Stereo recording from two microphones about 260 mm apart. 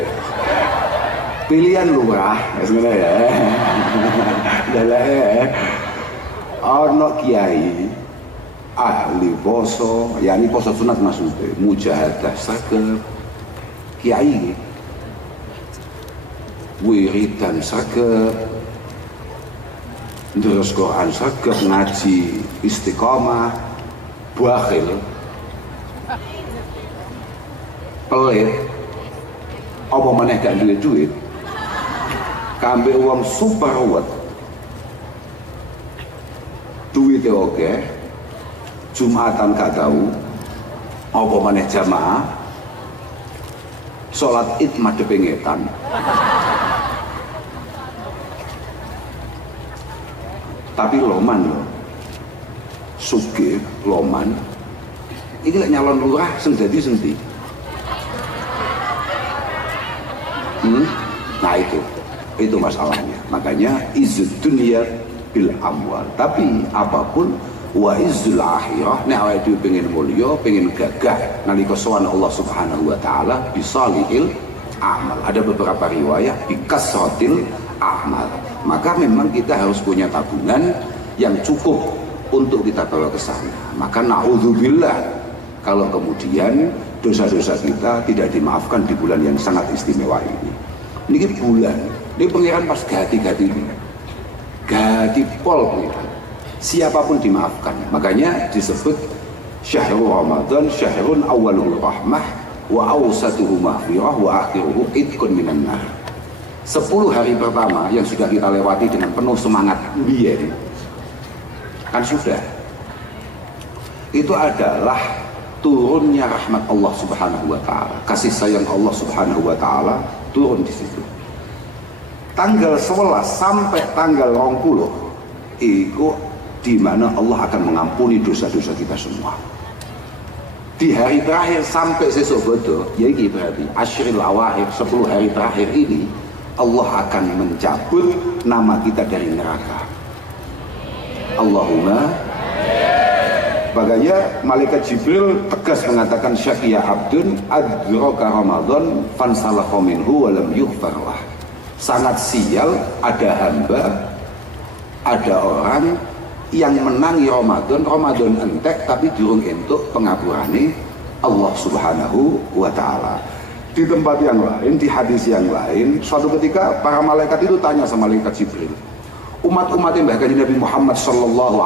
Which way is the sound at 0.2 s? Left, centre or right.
Centre.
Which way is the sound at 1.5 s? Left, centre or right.
Centre.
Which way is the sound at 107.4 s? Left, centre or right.
Centre.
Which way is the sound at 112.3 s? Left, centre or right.
Centre.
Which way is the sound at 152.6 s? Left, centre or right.
Centre.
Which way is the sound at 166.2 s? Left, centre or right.
Centre.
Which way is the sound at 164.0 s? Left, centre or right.
Centre.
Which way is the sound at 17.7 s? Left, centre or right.
Centre.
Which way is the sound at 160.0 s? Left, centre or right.
Centre.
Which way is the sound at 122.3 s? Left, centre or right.
Centre.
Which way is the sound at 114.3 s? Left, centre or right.
Centre.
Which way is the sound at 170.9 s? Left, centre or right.
Centre.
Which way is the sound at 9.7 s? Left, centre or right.
Centre.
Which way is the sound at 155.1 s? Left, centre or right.
Centre.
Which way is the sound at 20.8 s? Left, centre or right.
Centre.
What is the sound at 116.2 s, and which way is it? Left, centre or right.
A man's voice, centre.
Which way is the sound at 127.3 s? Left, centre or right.
Centre.